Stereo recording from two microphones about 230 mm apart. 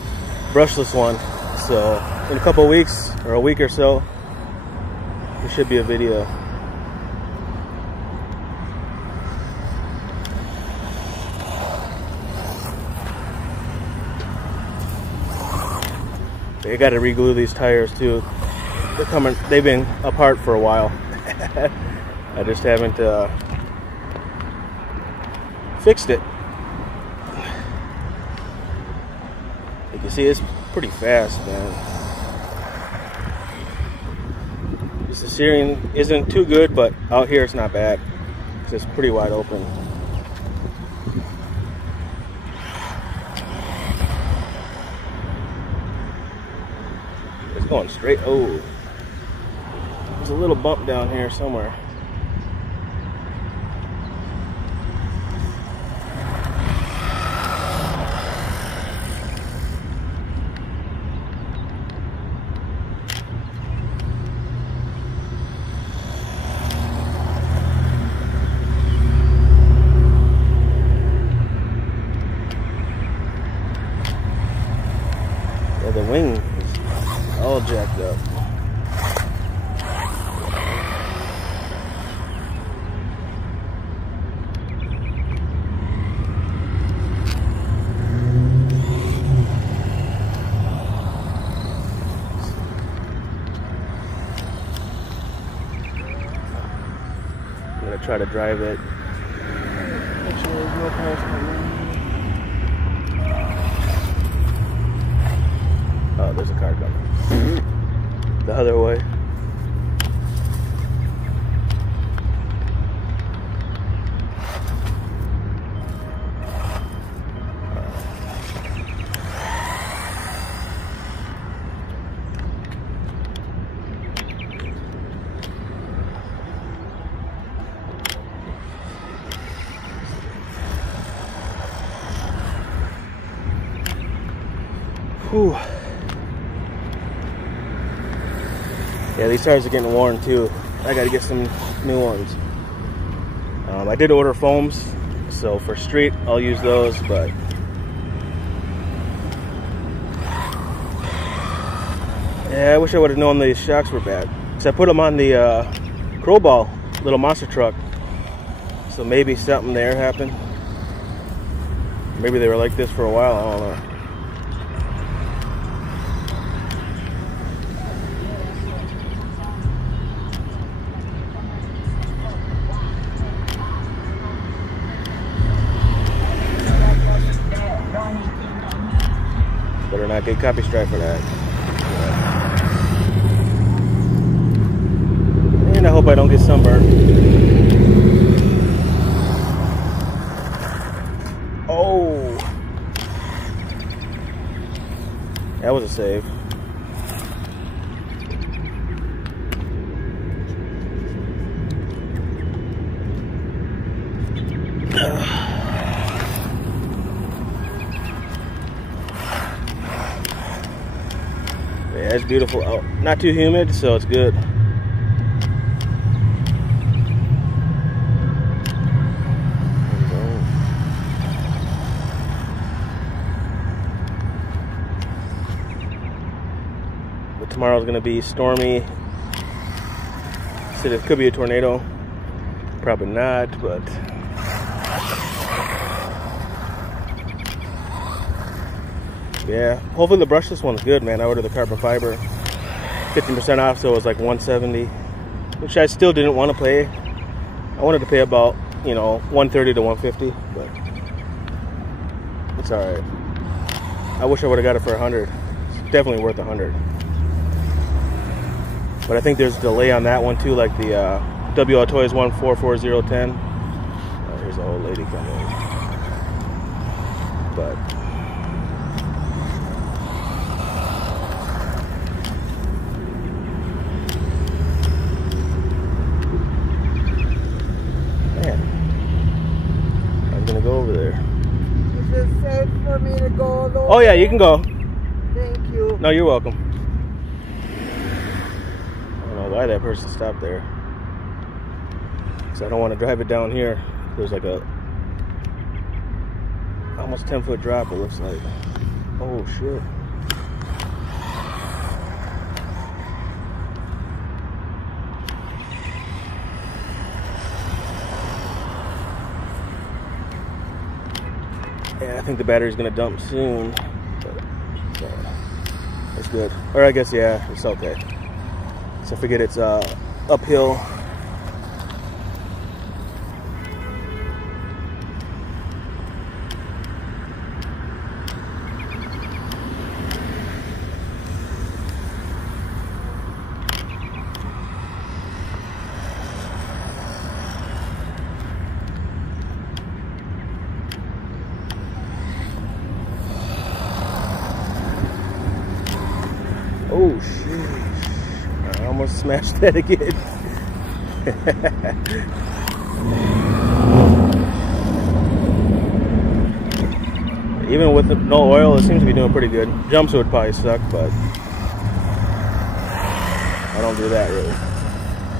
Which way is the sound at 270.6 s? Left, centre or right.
Right.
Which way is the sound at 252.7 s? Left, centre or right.
Centre.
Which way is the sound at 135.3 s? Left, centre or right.
Centre.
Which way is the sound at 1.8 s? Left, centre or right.
Centre.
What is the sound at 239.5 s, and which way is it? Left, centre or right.
Speech, centre.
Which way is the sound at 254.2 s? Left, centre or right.
Centre.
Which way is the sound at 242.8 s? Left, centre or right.
Centre.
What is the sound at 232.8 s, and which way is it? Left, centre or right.
Speech, centre.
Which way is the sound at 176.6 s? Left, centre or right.
Left.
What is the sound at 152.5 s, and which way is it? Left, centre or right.
Speech, centre.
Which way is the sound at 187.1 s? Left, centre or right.
Right.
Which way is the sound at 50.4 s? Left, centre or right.
Centre.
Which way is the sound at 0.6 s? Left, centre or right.
Centre.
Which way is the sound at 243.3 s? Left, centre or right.
Centre.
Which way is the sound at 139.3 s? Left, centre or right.
Centre.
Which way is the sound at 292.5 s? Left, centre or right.
Centre.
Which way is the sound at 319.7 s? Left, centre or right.
Centre.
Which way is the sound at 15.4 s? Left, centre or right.
Centre.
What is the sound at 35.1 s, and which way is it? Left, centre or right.
Speech, centre.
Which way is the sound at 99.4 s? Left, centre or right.
Left.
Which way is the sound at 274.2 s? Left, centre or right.
Centre.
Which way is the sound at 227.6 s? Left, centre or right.
Centre.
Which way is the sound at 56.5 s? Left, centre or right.
Centre.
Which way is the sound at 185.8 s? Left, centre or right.
Centre.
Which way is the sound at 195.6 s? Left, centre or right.
Centre.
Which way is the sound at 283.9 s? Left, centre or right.
Centre.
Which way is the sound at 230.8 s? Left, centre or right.
Centre.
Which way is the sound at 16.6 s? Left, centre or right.
Centre.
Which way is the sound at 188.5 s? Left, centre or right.
Right.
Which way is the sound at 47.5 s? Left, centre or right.
Centre.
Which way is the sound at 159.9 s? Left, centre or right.
Centre.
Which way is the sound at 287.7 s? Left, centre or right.
Left.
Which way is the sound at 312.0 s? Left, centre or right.
Centre.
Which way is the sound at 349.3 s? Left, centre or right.
Centre.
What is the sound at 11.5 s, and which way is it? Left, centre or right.
Vehicle, right.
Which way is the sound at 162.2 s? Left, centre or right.
Centre.